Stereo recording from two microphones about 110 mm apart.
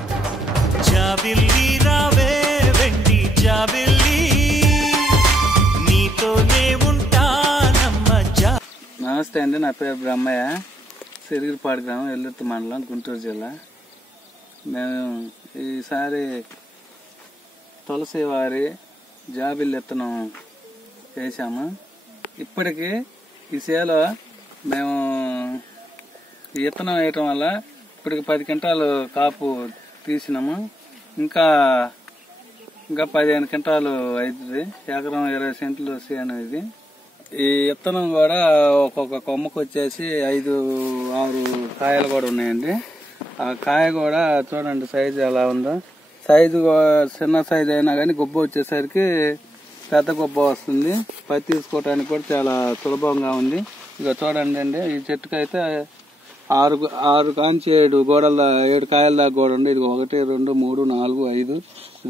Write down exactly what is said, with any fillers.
జాబిల్లి రావే వెండి జాబిల్లి నీతోనే ఉంటానమ్మ జా. నమస్తే అండి, నా పేరు బ్రహ్మయ్య, సిరిగిరిపాడు గ్రామం, ఎల్లుర్తి మండలం, గుంటూరు జిల్లా. మేము ఈసారి తులసి వారి జాబిల్లి విత్తనం వేసాము. ఇప్పటికీ ఈ సేలో మేము ఈ విత్తనం వేయటం వల్ల ఇప్పటికి పది క్వింటాలు కాపు తీసినాము. ఇంకా ఇంకా పదిహేను క్వింటాలు అవుతుంది. ఎకరం ఇరవై సెంట్లు సేను ఇది. ఈ విత్తనం కూడా ఒక్కొక్క కొమ్మకు వచ్చేసి ఐదు ఆరు కాయలు కూడా ఉన్నాయండి. ఆ కాయ కూడా చూడండి సైజు ఎలా ఉందో. సైజు చిన్న సైజు అయినా కానీ గొబ్బ వచ్చేసరికి పెద్ద గొబ్బ వస్తుంది. పత్తి తీసుకోవడానికి కూడా చాలా సులభంగా ఉంది. ఇక చూడండి అండి, ఈ చెట్టుకు అయితే ఆరు ఆరు కాంచి ఏడు గోడల ఏడు కాయల దాకా కూడా ఉంది. ఇది ఒకటి రెండు మూడు నాలుగు ఐదు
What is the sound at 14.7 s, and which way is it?
Speech, 15° left (ahead or behind).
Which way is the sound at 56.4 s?
30° right (ahead or behind).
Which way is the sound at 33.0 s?
10° left (ahead or behind).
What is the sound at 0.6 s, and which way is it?
Music, centre (ahead or behind).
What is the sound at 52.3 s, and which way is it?
Speech, 20° left (ahead or behind).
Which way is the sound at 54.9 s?
10° right (ahead or behind).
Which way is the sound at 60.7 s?
60° right (ahead or behind).